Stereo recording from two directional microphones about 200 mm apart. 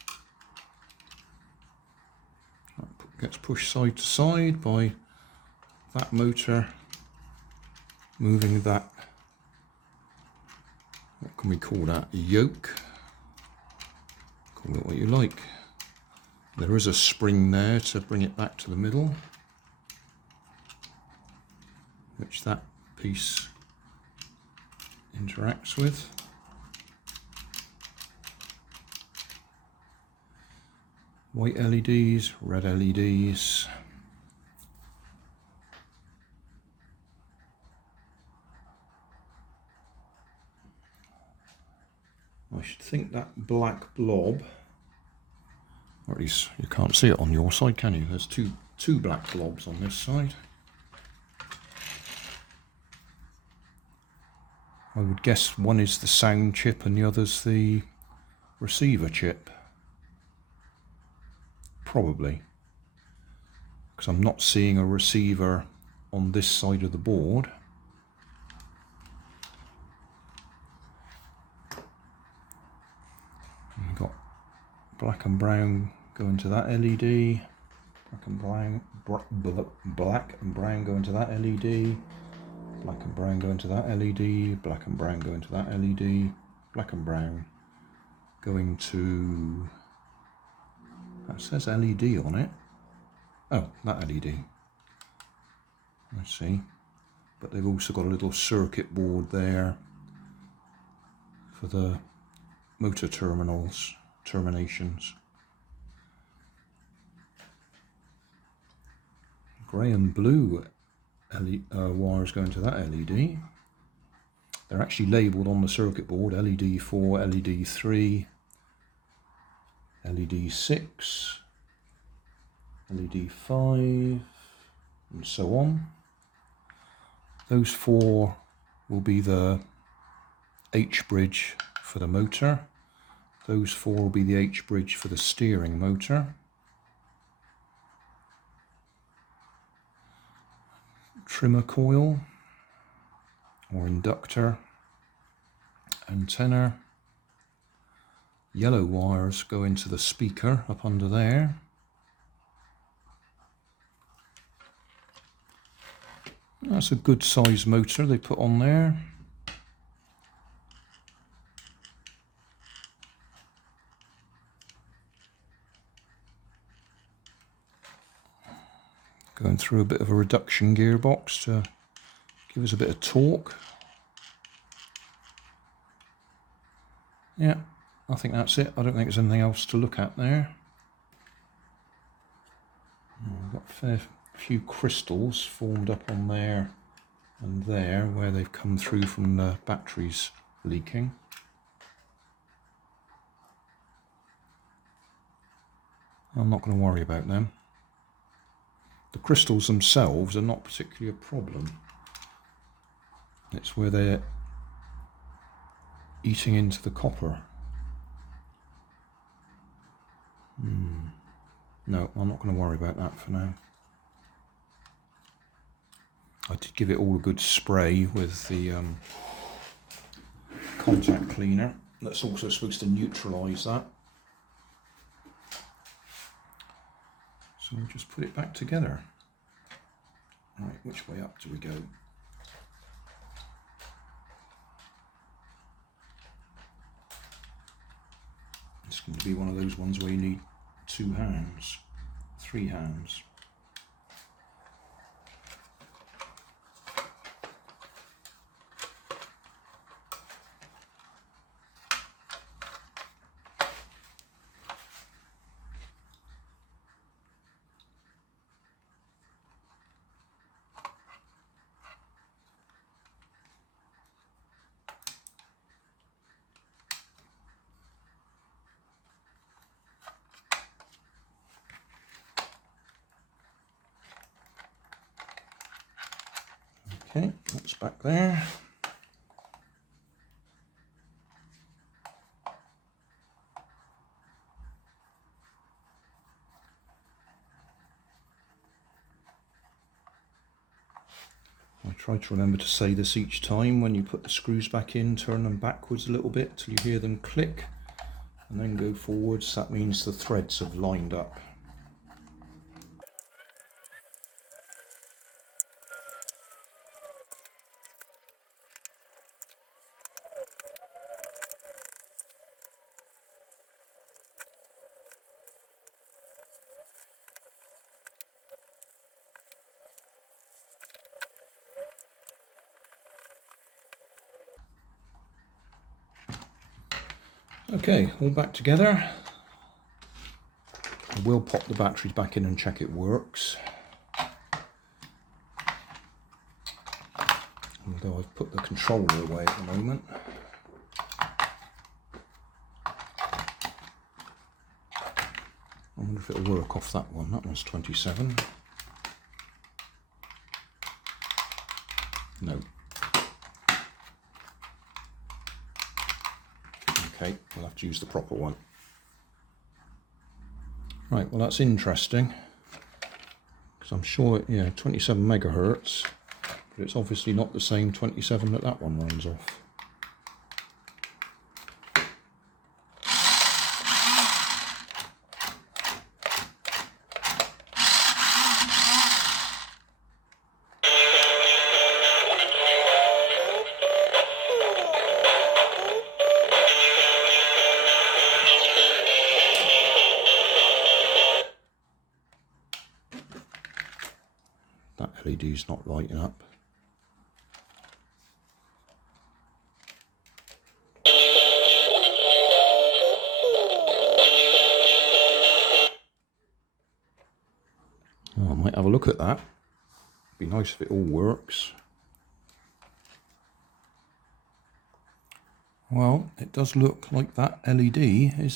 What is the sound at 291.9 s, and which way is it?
Speech, 35° right (ahead or behind).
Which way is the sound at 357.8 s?
25° right (ahead or behind).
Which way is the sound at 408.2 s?
25° right (ahead or behind).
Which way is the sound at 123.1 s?
25° right (ahead or behind).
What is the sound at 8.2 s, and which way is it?
Speech, 50° right (ahead or behind).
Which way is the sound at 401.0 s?
25° right (ahead or behind).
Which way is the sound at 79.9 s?
35° right (ahead or behind).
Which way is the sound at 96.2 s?
55° right (ahead or behind).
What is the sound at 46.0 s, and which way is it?
Speech, 55° right (ahead or behind).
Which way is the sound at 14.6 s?
60° right (ahead or behind).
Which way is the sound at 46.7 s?
60° right (ahead or behind).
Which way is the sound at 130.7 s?
60° right (ahead or behind).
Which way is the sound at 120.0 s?
30° right (ahead or behind).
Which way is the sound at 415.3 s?
50° right (ahead or behind).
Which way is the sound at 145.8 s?
55° right (ahead or behind).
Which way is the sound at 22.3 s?
60° right (ahead or behind).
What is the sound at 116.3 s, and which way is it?
Speech, 50° right (ahead or behind).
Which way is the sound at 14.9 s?
60° right (ahead or behind).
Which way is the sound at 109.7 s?
55° right (ahead or behind).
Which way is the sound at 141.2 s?
55° right (ahead or behind).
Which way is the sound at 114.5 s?
50° right (ahead or behind).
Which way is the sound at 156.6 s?
55° right (ahead or behind).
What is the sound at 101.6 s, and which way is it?
Speech, 55° right (ahead or behind).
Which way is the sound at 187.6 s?
40° right (ahead or behind).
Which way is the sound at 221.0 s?
60° right (ahead or behind).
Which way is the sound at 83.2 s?
30° right (ahead or behind).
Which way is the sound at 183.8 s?
40° right (ahead or behind).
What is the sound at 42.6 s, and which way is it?
Speech, 40° right (ahead or behind).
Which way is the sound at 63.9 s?
55° right (ahead or behind).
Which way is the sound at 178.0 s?
50° right (ahead or behind).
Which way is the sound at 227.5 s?
55° right (ahead or behind).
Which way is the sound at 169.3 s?
65° right (ahead or behind).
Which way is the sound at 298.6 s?
30° right (ahead or behind).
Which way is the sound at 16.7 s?
65° right (ahead or behind).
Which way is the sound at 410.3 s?
20° right (ahead or behind).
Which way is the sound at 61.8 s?
50° right (ahead or behind).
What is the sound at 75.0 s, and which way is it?
Speech, 45° right (ahead or behind).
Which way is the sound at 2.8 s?
60° right (ahead or behind).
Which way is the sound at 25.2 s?
55° right (ahead or behind).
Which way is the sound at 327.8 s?
30° right (ahead or behind).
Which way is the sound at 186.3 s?
35° right (ahead or behind).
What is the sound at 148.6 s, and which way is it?
Speech, 60° right (ahead or behind).